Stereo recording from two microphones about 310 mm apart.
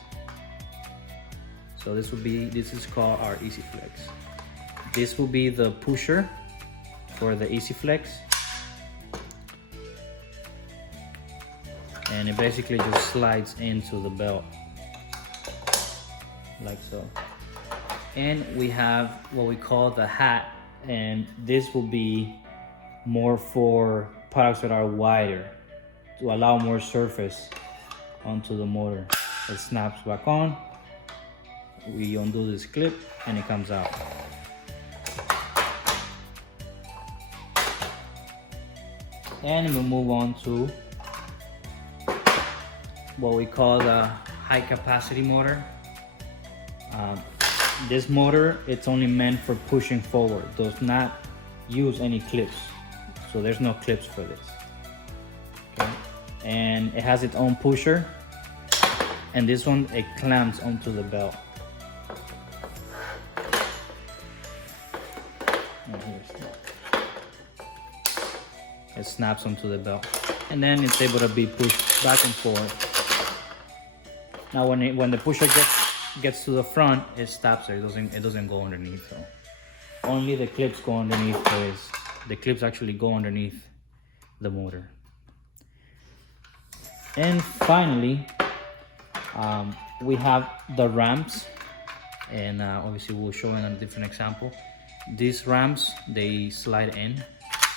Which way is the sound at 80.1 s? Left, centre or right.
Left.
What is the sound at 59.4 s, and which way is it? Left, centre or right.
Speech, left.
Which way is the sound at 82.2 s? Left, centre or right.
Left.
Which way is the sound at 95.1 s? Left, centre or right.
Left.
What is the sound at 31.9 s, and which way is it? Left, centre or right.
Speech, left.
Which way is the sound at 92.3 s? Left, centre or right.
Left.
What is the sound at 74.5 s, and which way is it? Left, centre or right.
Speech, left.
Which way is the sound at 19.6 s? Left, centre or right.
Left.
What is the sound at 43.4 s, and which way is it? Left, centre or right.
Speech, left.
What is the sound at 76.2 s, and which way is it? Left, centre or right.
Speech, left.